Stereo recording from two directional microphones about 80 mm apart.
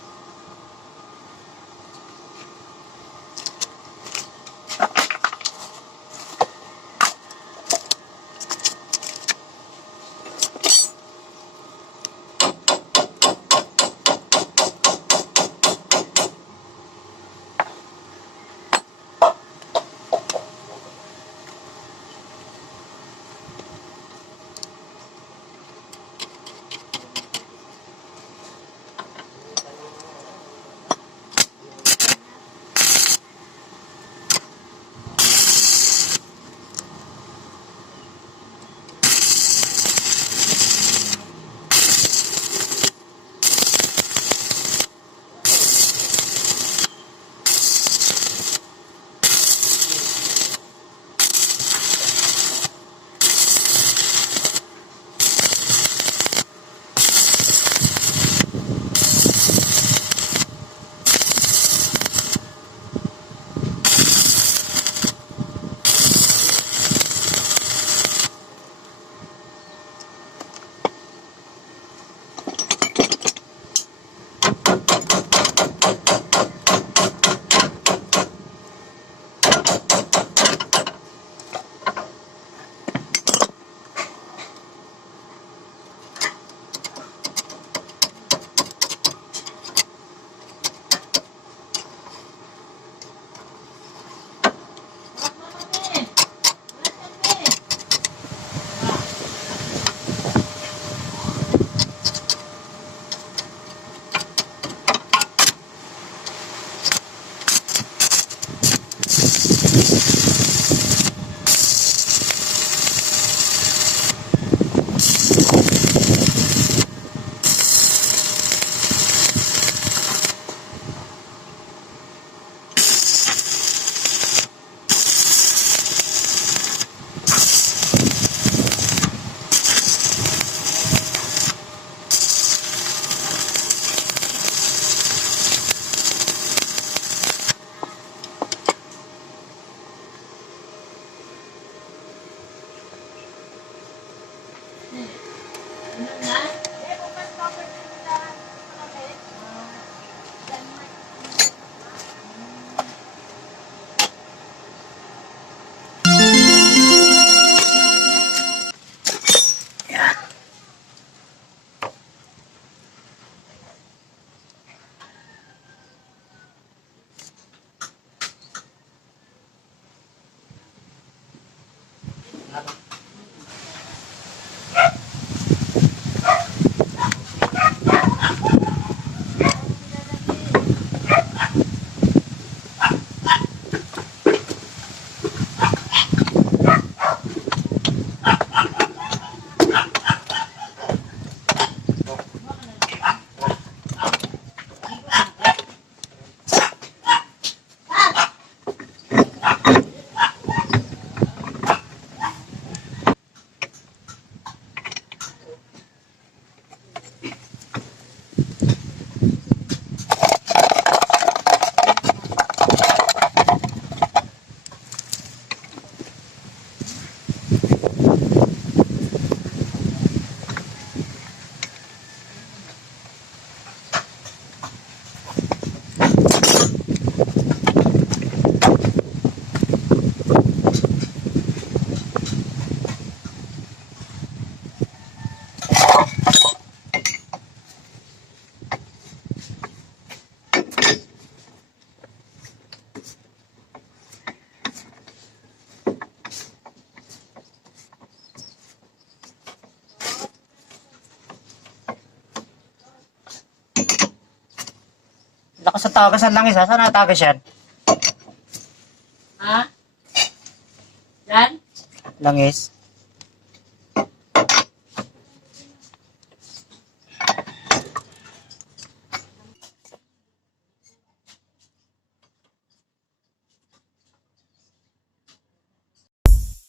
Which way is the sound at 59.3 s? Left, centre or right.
Centre.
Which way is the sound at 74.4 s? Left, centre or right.
Centre.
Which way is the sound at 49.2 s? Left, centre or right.
Centre.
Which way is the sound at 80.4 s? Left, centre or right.
Centre.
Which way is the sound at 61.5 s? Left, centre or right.
Centre.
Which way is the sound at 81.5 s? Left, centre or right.
Centre.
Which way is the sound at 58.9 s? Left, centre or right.
Centre.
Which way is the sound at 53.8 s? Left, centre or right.
Centre.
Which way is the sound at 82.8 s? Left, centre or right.
Centre.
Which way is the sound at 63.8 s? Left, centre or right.
Right.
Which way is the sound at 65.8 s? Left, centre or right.
Centre.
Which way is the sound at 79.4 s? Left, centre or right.
Centre.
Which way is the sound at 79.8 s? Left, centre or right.
Centre.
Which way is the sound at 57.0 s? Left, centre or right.
Centre.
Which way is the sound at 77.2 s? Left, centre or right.
Centre.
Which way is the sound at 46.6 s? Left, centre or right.
Centre.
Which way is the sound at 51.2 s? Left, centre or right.
Centre.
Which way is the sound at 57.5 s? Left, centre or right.
Centre.